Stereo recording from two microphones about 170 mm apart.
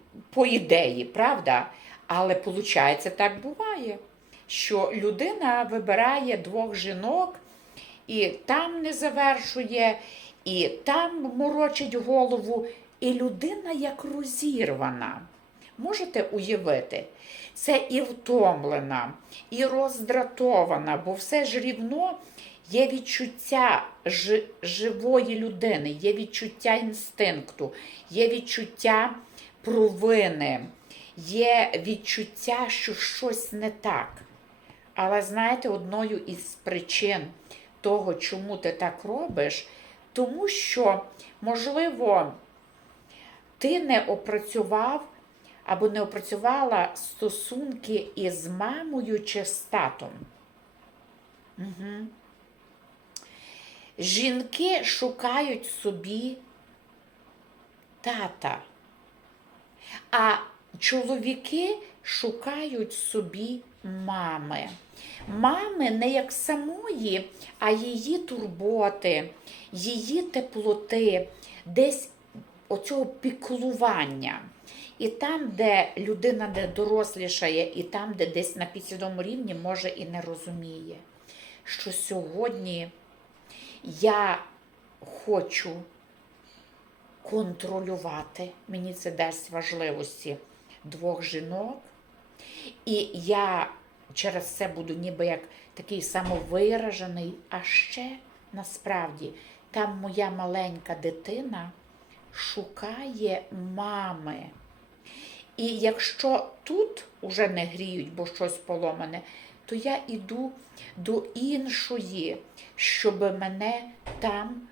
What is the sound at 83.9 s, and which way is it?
A woman's voice, 15° left (ahead or behind).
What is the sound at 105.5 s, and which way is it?
Speech, 15° left (ahead or behind).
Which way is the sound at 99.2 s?
10° left (ahead or behind).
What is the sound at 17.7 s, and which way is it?
A woman's voice, 15° left (ahead or behind).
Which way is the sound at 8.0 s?
10° left (ahead or behind).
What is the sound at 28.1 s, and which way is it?
Speech, 15° left (ahead or behind).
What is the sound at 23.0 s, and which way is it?
Speech, 10° left (ahead or behind).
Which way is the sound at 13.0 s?
15° left (ahead or behind).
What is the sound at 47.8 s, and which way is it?
A woman's voice, 10° left (ahead or behind).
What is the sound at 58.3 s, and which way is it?
A woman's voice, 15° left (ahead or behind).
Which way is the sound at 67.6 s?
15° left (ahead or behind).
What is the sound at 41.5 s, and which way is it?
Speech, 15° left (ahead or behind).